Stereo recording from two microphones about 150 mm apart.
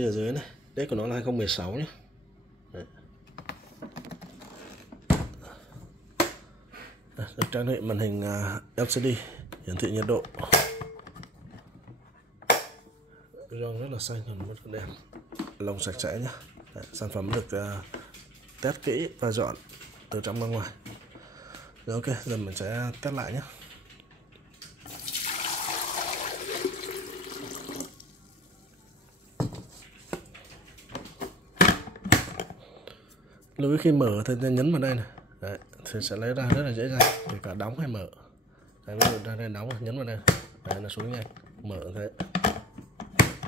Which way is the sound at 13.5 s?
40° right (ahead or behind).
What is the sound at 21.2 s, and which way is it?
Music, 25° right (ahead or behind).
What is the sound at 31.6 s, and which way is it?
Typewriter, 60° left (ahead or behind).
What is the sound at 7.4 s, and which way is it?
Speech, 15° right (ahead or behind).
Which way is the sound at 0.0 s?
Centre (ahead or behind).